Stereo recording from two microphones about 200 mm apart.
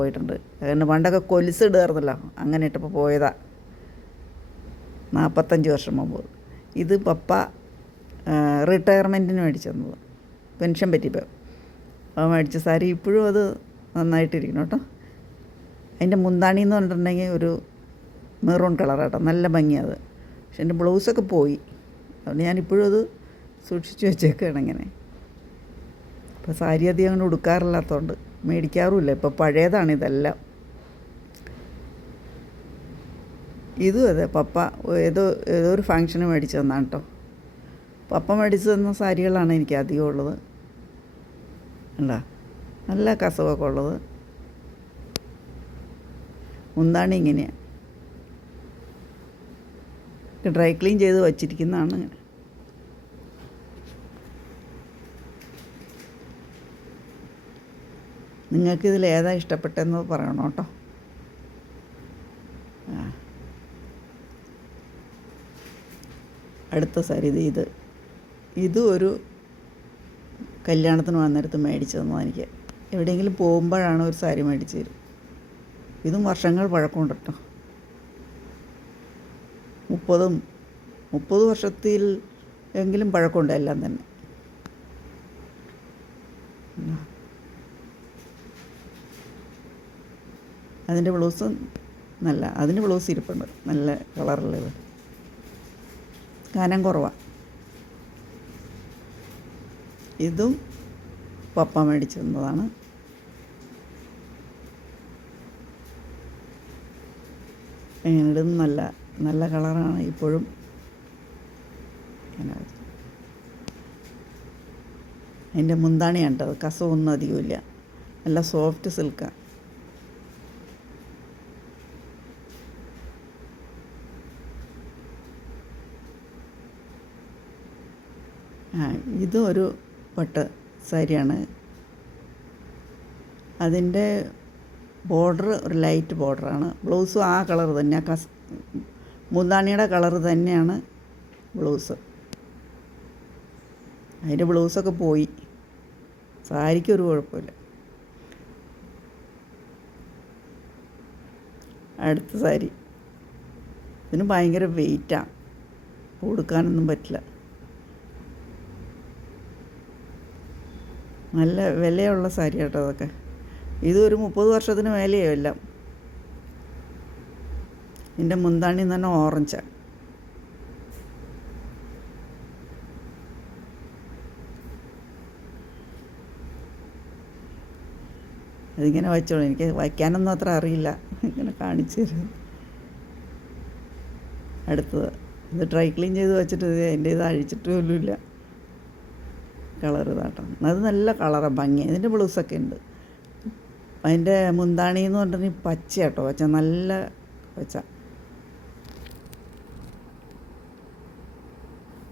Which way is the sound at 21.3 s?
15° right (ahead or behind).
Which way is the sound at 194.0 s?
10° right (ahead or behind).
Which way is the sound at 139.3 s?
10° right (ahead or behind).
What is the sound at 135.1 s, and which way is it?
Speech, 15° right (ahead or behind).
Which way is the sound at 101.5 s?
10° right (ahead or behind).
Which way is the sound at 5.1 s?
Centre (ahead or behind).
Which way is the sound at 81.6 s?
10° right (ahead or behind).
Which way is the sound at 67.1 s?
5° right (ahead or behind).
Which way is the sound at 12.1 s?
Centre (ahead or behind).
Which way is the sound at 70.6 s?
10° right (ahead or behind).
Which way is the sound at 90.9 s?
10° right (ahead or behind).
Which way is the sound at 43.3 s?
15° right (ahead or behind).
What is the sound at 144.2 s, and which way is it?
Speech, 10° right (ahead or behind).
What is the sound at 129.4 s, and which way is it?
Speech, 10° right (ahead or behind).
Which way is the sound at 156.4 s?
10° right (ahead or behind).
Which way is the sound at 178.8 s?
5° right (ahead or behind).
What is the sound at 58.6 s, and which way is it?
Speech, 10° right (ahead or behind).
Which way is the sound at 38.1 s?
15° right (ahead or behind).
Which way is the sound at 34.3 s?
15° right (ahead or behind).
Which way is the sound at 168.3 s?
10° right (ahead or behind).